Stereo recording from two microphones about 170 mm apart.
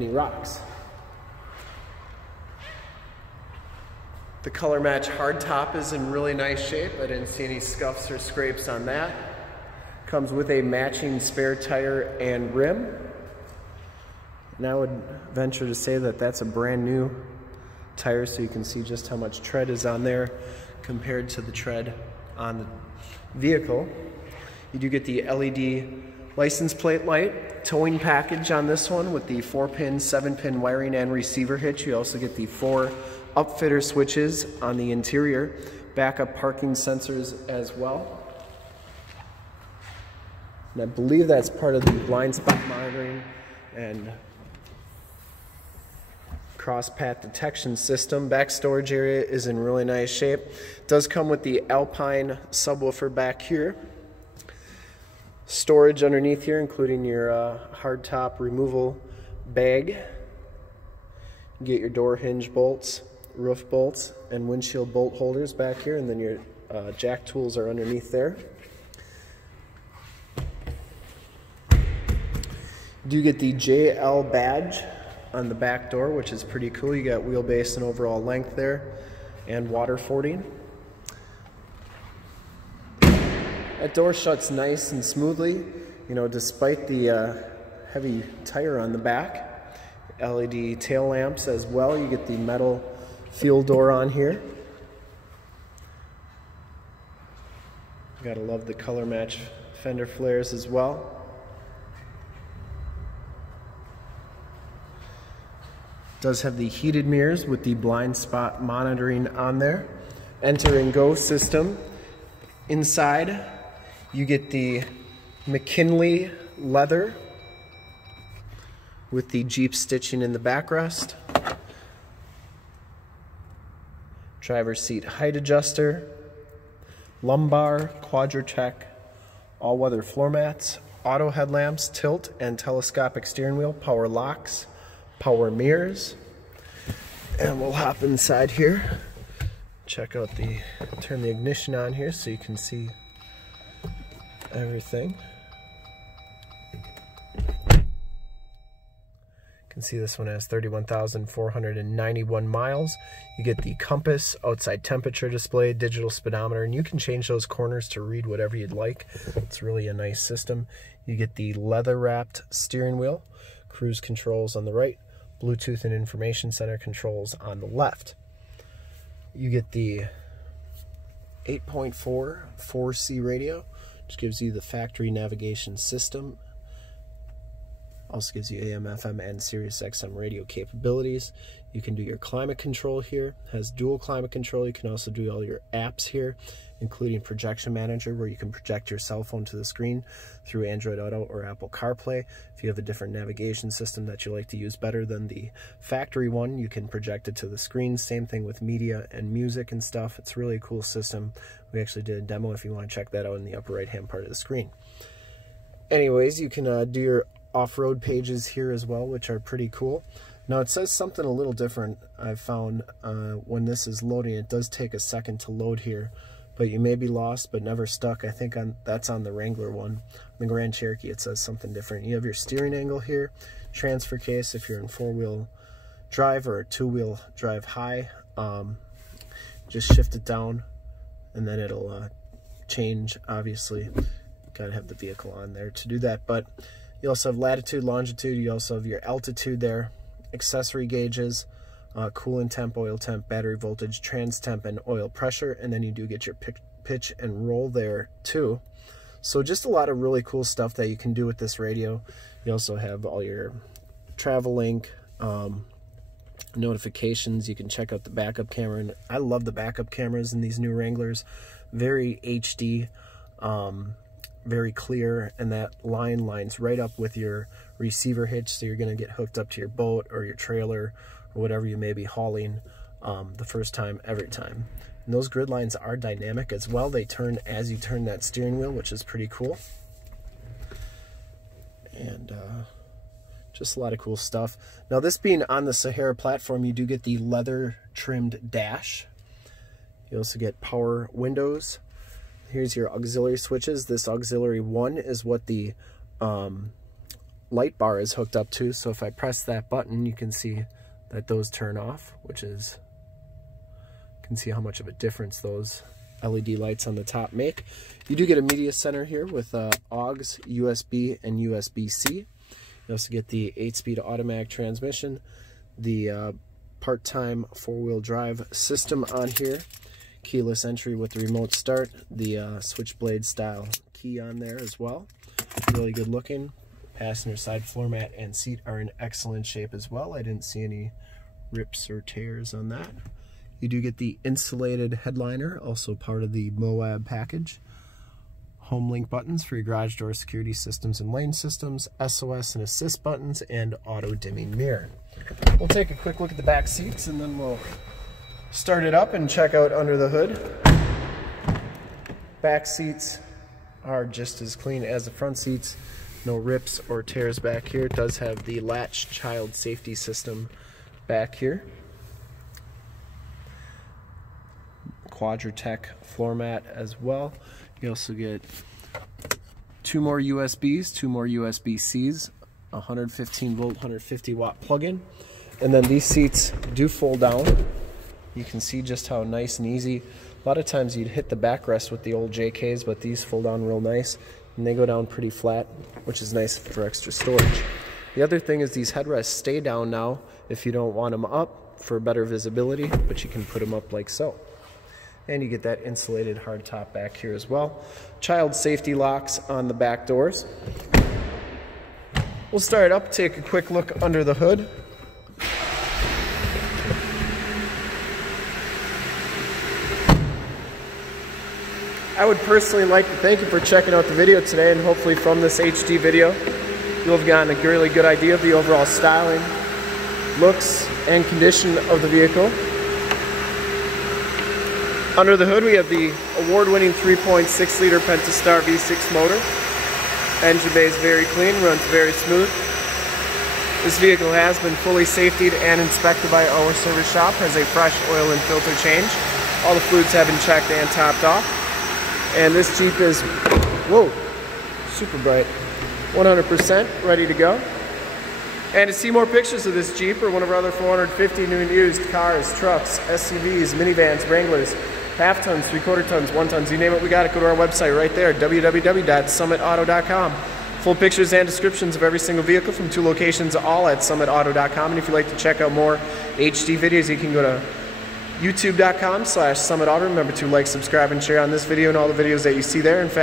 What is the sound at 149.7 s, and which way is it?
Speech, 10° right (ahead or behind).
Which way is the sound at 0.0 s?
25° right (ahead or behind).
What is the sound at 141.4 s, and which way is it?
Speech, 10° right (ahead or behind).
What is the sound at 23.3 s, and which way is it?
Speech, 10° left (ahead or behind).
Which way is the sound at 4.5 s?
5° right (ahead or behind).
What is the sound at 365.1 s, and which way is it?
Speech, centre (ahead or behind).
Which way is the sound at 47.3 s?
5° right (ahead or behind).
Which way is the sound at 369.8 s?
10° right (ahead or behind).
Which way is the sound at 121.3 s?
10° left (ahead or behind).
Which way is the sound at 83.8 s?
25° right (ahead or behind).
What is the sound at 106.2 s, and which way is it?
Speech, centre (ahead or behind).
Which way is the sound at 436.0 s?
25° right (ahead or behind).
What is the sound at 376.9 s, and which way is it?
Speech, 30° right (ahead or behind).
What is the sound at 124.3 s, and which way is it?
Speech, 5° right (ahead or behind).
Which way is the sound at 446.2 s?
25° right (ahead or behind).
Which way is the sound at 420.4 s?
15° right (ahead or behind).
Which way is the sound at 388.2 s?
10° right (ahead or behind).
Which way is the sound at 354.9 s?
5° right (ahead or behind).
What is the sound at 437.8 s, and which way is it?
Speech, 10° right (ahead or behind).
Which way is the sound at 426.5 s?
15° right (ahead or behind).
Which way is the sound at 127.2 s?
5° right (ahead or behind).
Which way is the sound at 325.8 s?
35° right (ahead or behind).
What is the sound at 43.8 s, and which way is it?
A man's voice, 5° right (ahead or behind).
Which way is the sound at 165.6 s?
10° right (ahead or behind).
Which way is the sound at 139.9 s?
5° right (ahead or behind).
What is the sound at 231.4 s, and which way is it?
Speech, 20° right (ahead or behind).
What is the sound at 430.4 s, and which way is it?
Speech, 15° left (ahead or behind).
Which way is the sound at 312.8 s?
40° right (ahead or behind).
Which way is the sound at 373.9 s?
45° right (ahead or behind).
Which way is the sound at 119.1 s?
Centre (ahead or behind).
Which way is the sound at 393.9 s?
15° left (ahead or behind).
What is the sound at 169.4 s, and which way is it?
Speech, 50° right (ahead or behind).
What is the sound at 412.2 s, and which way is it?
A man's voice, 15° right (ahead or behind).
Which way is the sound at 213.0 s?
20° right (ahead or behind).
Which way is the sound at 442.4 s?
15° right (ahead or behind).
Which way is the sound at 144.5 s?
30° right (ahead or behind).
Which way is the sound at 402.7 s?
5° left (ahead or behind).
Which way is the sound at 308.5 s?
30° right (ahead or behind).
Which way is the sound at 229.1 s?
25° right (ahead or behind).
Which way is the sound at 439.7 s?
Centre (ahead or behind).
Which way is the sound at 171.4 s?
30° right (ahead or behind).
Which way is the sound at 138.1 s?
70° left (ahead or behind).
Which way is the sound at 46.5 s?
5° right (ahead or behind).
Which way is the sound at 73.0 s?
25° right (ahead or behind).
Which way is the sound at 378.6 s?
Centre (ahead or behind).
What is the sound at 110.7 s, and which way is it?
Speech, 15° right (ahead or behind).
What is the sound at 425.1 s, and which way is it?
A woman's voice, 5° right (ahead or behind).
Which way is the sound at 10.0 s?
15° right (ahead or behind).